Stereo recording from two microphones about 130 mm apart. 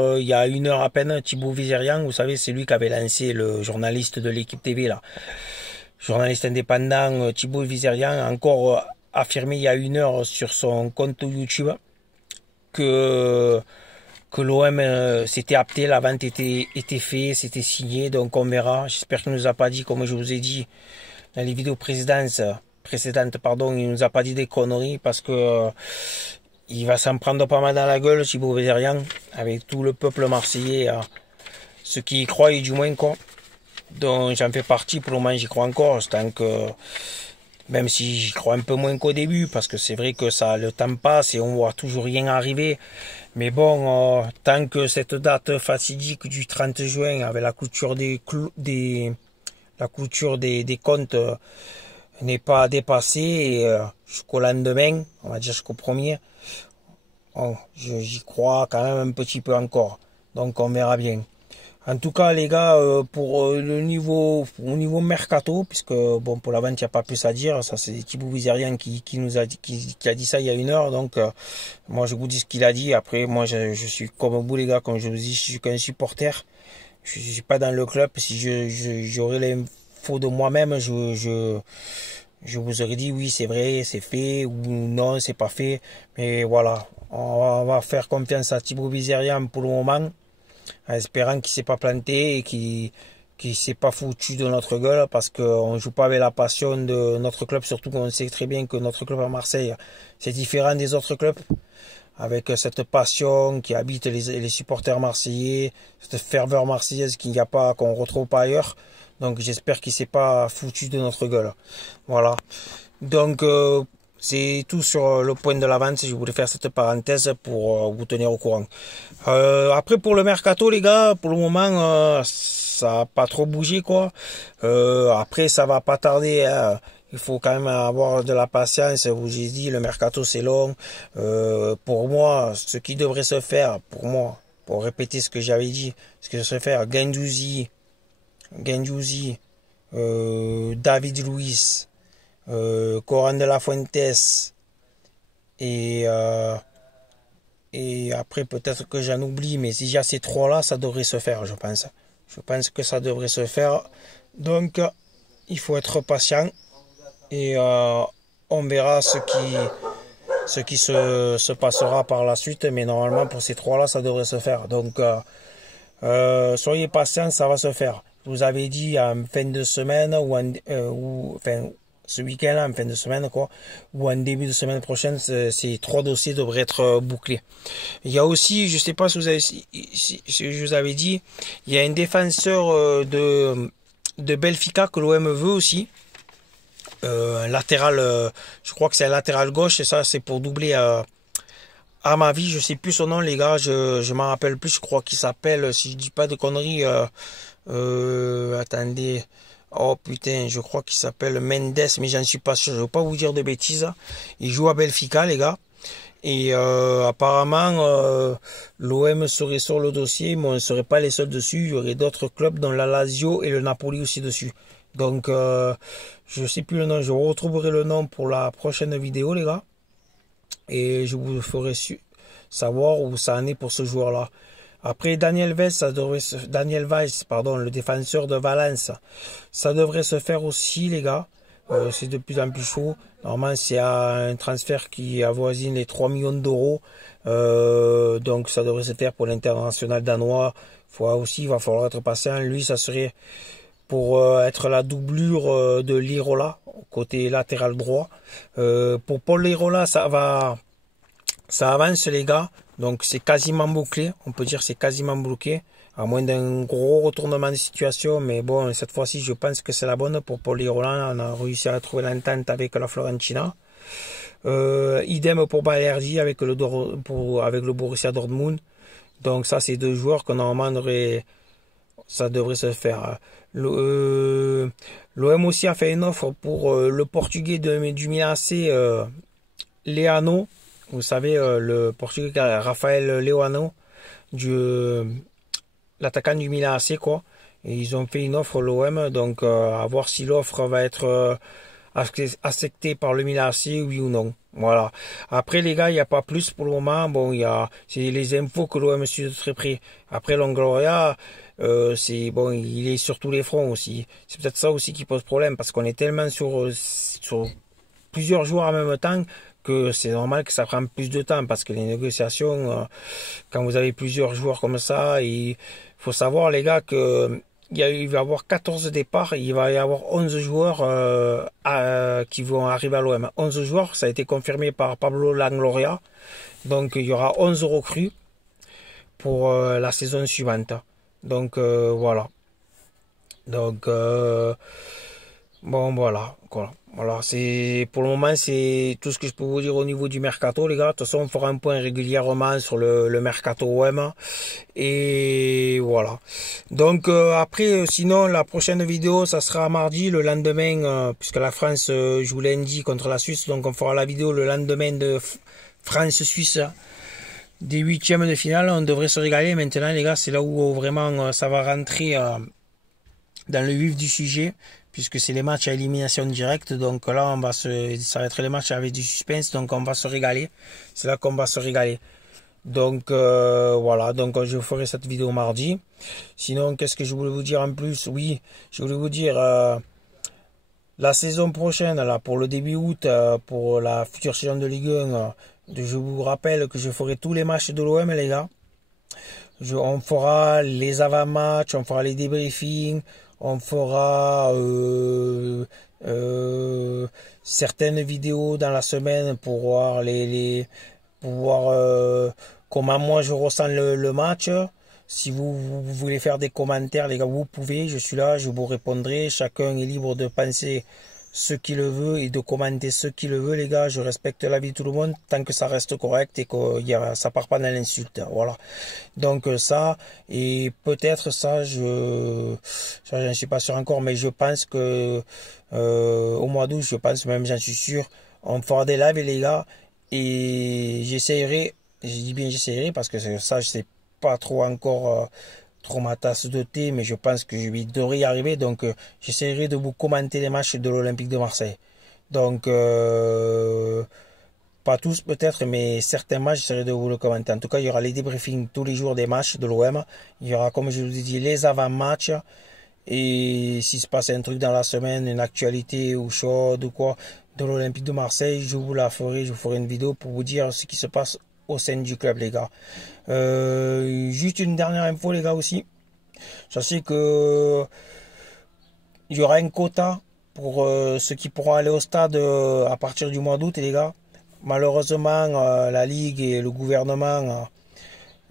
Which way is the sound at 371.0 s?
20° right (ahead or behind).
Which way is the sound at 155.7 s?
15° right (ahead or behind).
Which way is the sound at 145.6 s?
15° right (ahead or behind).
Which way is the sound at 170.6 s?
35° right (ahead or behind).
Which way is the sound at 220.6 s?
20° right (ahead or behind).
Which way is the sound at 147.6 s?
20° right (ahead or behind).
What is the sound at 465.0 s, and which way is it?
Speech, 25° right (ahead or behind).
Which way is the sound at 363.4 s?
40° right (ahead or behind).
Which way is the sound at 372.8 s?
25° right (ahead or behind).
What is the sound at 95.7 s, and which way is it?
Speech, 25° right (ahead or behind).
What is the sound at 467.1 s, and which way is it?
Speech, 30° right (ahead or behind).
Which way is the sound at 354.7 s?
15° right (ahead or behind).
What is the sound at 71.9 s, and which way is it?
Speech, 25° right (ahead or behind).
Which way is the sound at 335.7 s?
15° right (ahead or behind).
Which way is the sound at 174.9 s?
20° right (ahead or behind).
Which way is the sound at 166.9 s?
20° right (ahead or behind).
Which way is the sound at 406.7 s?
25° right (ahead or behind).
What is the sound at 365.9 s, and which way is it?
Speech, 5° right (ahead or behind).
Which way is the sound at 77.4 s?
20° right (ahead or behind).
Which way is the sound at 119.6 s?
10° right (ahead or behind).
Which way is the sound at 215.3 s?
20° right (ahead or behind).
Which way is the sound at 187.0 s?
15° right (ahead or behind).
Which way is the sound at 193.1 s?
15° right (ahead or behind).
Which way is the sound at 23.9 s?
10° right (ahead or behind).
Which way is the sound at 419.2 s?
30° right (ahead or behind).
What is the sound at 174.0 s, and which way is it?
Speech, 35° right (ahead or behind).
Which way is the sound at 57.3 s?
30° right (ahead or behind).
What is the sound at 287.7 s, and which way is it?
Speech, 10° right (ahead or behind).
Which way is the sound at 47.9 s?
20° right (ahead or behind).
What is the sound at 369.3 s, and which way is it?
Speech, 10° right (ahead or behind).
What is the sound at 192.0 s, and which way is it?
Speech, 10° right (ahead or behind).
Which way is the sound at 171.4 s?
25° right (ahead or behind).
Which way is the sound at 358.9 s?
10° right (ahead or behind).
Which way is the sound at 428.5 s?
25° right (ahead or behind).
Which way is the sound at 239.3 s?
15° right (ahead or behind).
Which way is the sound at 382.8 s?
25° right (ahead or behind).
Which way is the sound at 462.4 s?
25° right (ahead or behind).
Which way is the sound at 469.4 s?
30° right (ahead or behind).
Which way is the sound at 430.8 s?
25° right (ahead or behind).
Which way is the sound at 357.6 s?
10° right (ahead or behind).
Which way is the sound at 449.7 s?
25° right (ahead or behind).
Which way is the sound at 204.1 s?
25° right (ahead or behind).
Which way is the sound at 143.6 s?
20° right (ahead or behind).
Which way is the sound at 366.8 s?
30° right (ahead or behind).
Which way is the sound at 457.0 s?
30° right (ahead or behind).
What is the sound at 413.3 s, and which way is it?
Speech, 25° right (ahead or behind).